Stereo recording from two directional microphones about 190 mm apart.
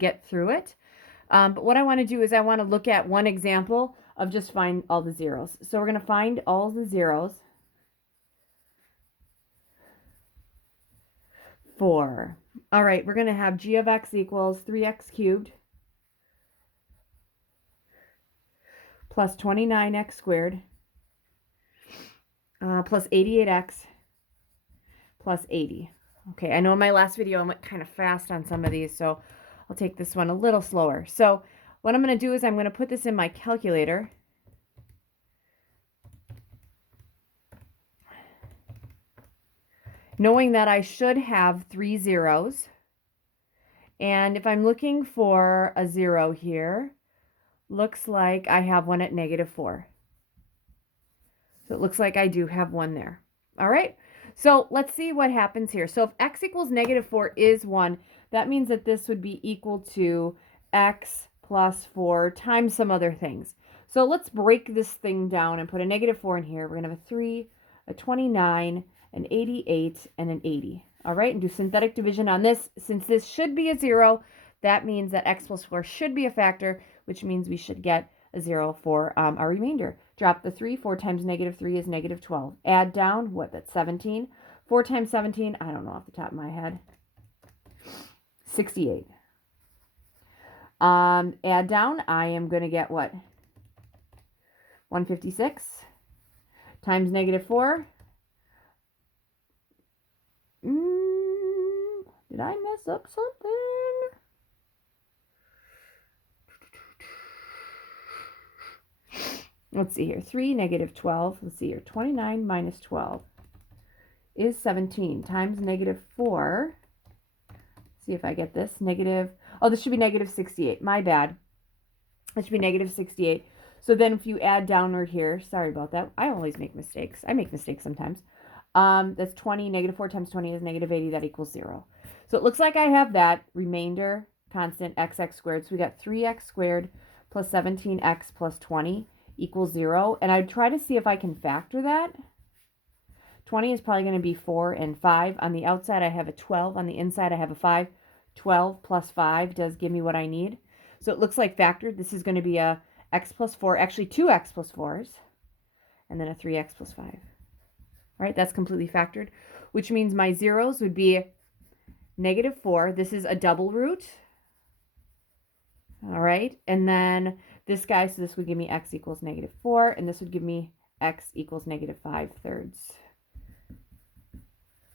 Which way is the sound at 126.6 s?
45° left (ahead or behind).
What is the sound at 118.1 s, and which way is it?
Speech, 20° left (ahead or behind).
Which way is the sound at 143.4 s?
25° left (ahead or behind).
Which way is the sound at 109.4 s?
40° left (ahead or behind).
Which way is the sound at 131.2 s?
30° left (ahead or behind).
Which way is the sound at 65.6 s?
30° left (ahead or behind).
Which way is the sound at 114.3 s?
20° left (ahead or behind).